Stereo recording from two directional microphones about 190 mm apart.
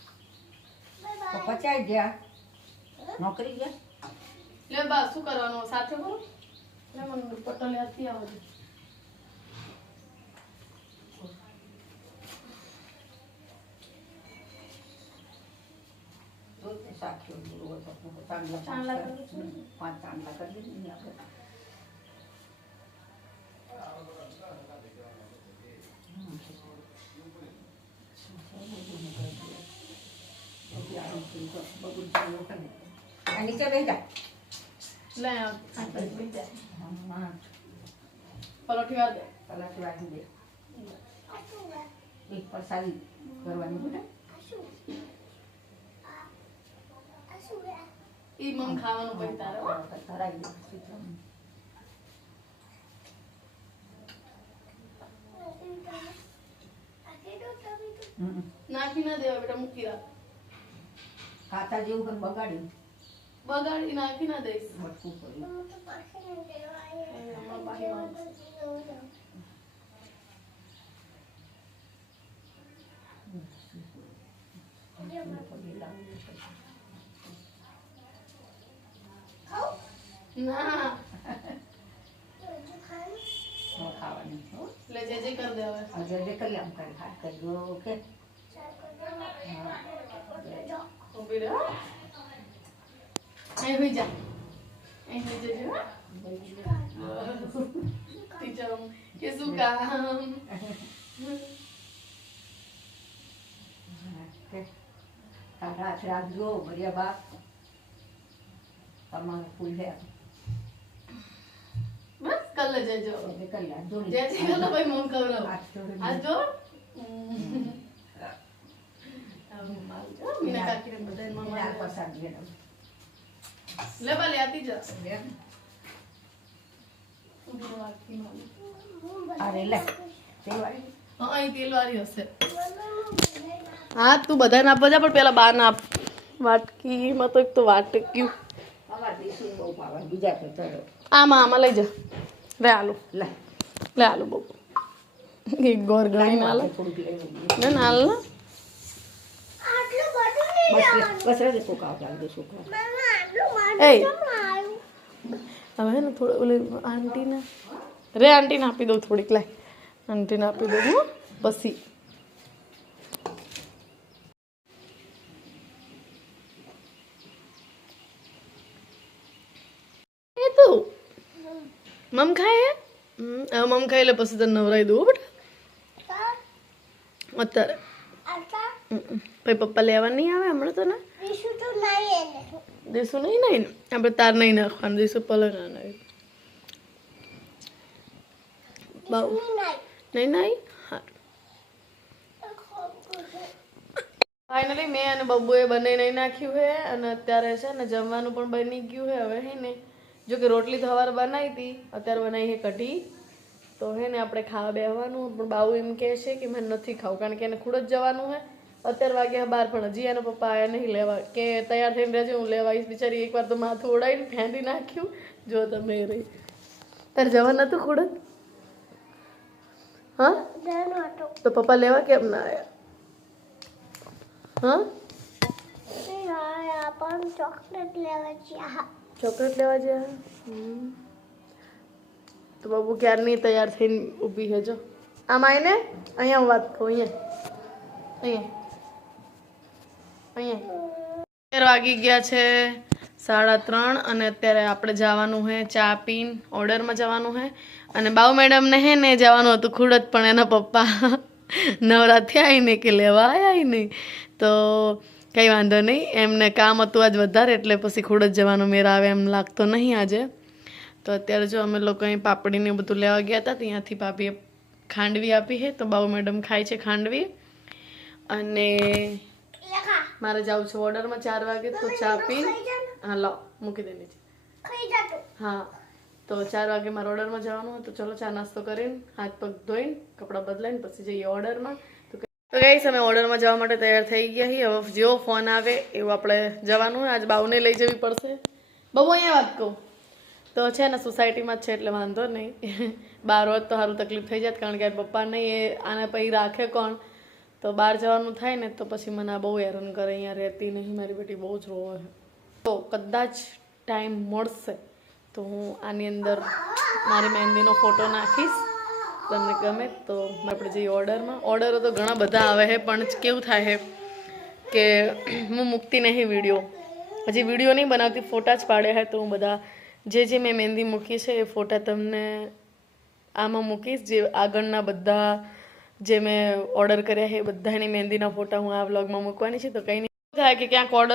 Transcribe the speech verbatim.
પપ્પા ગયા નોકરી ગયા લે બા શું કરવાનું સાથે કરો લે મને પટોલે હતી આવજો દોતે સાખ્યો ગુરુ તો તાંડલા તાંડલા કરી પાંચ તાંડલા કરી દીધી આપણે नीचे बैठ जा ले बैठ जा हां पलटी वार दे पलटी वार दे एक पर सारी करवानी बेटा आसु ई मम खाવાનું પડતા રે તરાઈ નાખી ના દેવા બેટા મૂકી રાખ ખાતા જેવું કર બગાડ્યું બગાડી નાખી ના દઈશ મટકું પડ્યું તો પાછે ન દેવાય અમાર બાહી માં ના ખાવાની લે જે જે કર દે હવે જે જે કરી આમ કરી હાથ કરી દો ઓકે ઉભી રહો અહીં હોઈ જા અહીં હોઈ જજો ટીચર કે શું કામ તારા હાથ રાખજો બરિયા બાપ તમારે ફૂલ હે બસ કલ જજો કરી લા જોડી જે જે કલ ભાઈ મમ કવરાવ આ જો मीना काकी ने बधाई मामा ने पसंद है ले वाले आती जा ले उधर आती मामी अरे ले तेल वाली हां અહીં તેલ વાળી હશે હા તું બધાને આપવા જા પણ પેલા બા ના આપ વાટકી માં તો એક તો વાટક્યું આમાં દેસી બહુ પાવા બીજા તો ચડો આમાં આમાં લઈ જા લે આલુ લે લે આલુ બહુ એક ગોર ગણી ના લે ના ના લે बस रे कोका डाल दे छोकरा मामा आटलो मार अब है ना थोड़ा ओले आंटी ने रे आंटी ने आपी दो थोड़ी लाय आंटी ने आपी दो हूं बसी ए तू मम खाए है अब मम खाई ले पसी तने नवराई दो बेटा પછી પપ્પા લેવા નહીં આવે હમણાં તો ને દીસું નહીં નહીં આપણે તાર નહીં નાખવાનું દીસું પલો ના નાખ બહુ નહીં નહીં સારું ફાઇનલી મેં અને બબ્બુએ બંને નહીં નાખ્યું છે અને અત્યારે છે ને જમવાનું પણ બની ગયું છે હવે હે ને જો કે રોટલી તો સવારે બનાવી હતી અત્યારે બનાવી છે કઢી તો હે ને આપણે ખાવા બેસવાનું પણ બાબુ એમ કહે છે કે મને નથી ખાવું કારણ કે એને ખુદ જ જવાનું છે અત્યારે વાગ્યા બાર પણ હજી એના પપ્પા આવ્યા નહીં લેવા કે તૈયાર થઈને રહેજે હું લેવા આવીશ બિચારી એકવાર તો માથું ઓડાવીને ફેંદી નાખ્યું જો તમે રહી તારે જવાનું હતું ખુદ હા તો પપ્પા લેવા કેમ ના આવ્યા હા ચોકલેટ લેવા ગયા ચોકલેટ લેવા ગયા તો બાબુ ક્યારની તૈયાર થઈને ઊભી છે જો આમ આવીને અહીંયા વાત કહું અહીંયા અહીંયા અહીંયા વાગી ગયા છે સાડા ત્રણ અને અત્યારે આપણે જવાનું છે ચા પીને ઓર્ડરમાં જવાનું છે અને બાબુ મેડમને હે ને જવાનું હતું ખુડત પણ એના પપ્પા નવરાત્રી આવીને કે લેવા આવ્યા નહીં તો કંઈ વાંધો નહીં એમને કામ હતું આજ વધારે એટલે પછી ખુડત જવાનું મેળ આવે એમ લાગતો નહીં આજે તો અત્યારે જો અમે લોકો અહીં પાપડીને બધું લેવા ગયા હતા ત્યાંથી ભાભીએ ખાંડવી આપી છે તો બાબુ મેડમ ખાય છે ખાંડવી અને મારે જવું છે ઓર્ડરમાં ચાર વાગે તો ચા પીને હા લો મૂકી દે નીચે હા તો ચાર વાગે મારે ઓર્ડરમાં જવાનું તો ચલો ચા નાસ્તો કરીને હાથ પગ ધોઈને કપડાં બદલાઈને પછી જઈએ ઓર્ડરમાં તો ગાઈસ અમે ઓર્ડરમાં જવા માટે તૈયાર થઈ ગયા છીએ હવે જેવો ફોન આવે એવું આપણે જવાનું આજ બાઉને લઈ જવી પડશે બહુ અહીંયા વાત કહું તો છે ને સોસાયટીમાં જ છે એટલે વાંધો નહીં બહાર હોત તો સારું તકલીફ થઈ જાય કારણ કે પપ્પા નહીં એ આને પછી રાખે કોણ તો બહાર જવાનું થાય ને તો પછી મને બહુ હેરાન કરે અહીંયા રહેતી નહીં મારી બેટી બહુ જ રોવે તો કદાચ ટાઈમ મળશે તો હું આની અંદર મારી મહેંદીનો ફોટો નાખીશ તમને ગમે તો આપણે જઈએ ઓર્ડરમાં ઓર્ડરો તો ઘણા બધા આવે છે પણ કેવું થાય છે કે હું મૂકતી નહીં વિડીયો હજી વિડીયો નહીં બનાવતી ફોટા જ પાડ્યા છે તો હું બધા જે જે મેં મહેંદી મૂકી છે એ ફોટા તમને આમાં મૂકીશ જે આગળના બધા જે મેં ઓર્ડર કર્યા છે એ બધાની મહેંદીના ફોટા હું આ વ્લોગમાં મૂકવાની છે તો કંઈ નહીં થાય કે ક્યાંક ઓર્ડર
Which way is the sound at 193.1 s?
5° right (ahead or behind).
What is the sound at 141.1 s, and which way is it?
A woman's voice, 25° right (ahead or behind).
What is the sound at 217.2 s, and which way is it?
A woman's voice, 10° right (ahead or behind).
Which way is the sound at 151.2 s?
40° right (ahead or behind).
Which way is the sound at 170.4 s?
5° right (ahead or behind).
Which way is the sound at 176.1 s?
15° right (ahead or behind).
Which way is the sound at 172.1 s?
5° right (ahead or behind).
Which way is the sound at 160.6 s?
10° right (ahead or behind).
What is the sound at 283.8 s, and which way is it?
A woman's voice, 10° right (ahead or behind).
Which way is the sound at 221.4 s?
10° right (ahead or behind).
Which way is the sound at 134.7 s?
Centre (ahead or behind).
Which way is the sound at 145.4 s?
Centre (ahead or behind).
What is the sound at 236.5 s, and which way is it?
Speech, 15° right (ahead or behind).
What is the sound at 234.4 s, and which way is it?
A woman's voice, 20° right (ahead or behind).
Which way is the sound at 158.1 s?
Centre (ahead or behind).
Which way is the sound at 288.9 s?
20° right (ahead or behind).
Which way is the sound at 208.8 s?
15° right (ahead or behind).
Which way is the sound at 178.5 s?
10° right (ahead or behind).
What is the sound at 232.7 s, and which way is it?
A woman's voice, 15° right (ahead or behind).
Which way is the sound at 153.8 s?
15° left (ahead or behind).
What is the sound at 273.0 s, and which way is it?
Speech, 5° right (ahead or behind).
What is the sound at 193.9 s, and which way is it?
A woman's voice, centre (ahead or behind).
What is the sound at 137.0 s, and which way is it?
Speech, 35° right (ahead or behind).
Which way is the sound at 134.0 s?
20° left (ahead or behind).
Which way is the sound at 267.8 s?
5° right (ahead or behind).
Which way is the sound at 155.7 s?
5° left (ahead or behind).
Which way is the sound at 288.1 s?
40° right (ahead or behind).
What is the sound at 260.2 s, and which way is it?
Speech, centre (ahead or behind).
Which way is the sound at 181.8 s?
35° right (ahead or behind).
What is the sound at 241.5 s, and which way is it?
Speech, 5° right (ahead or behind).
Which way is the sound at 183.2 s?
25° right (ahead or behind).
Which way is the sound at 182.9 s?
Centre (ahead or behind).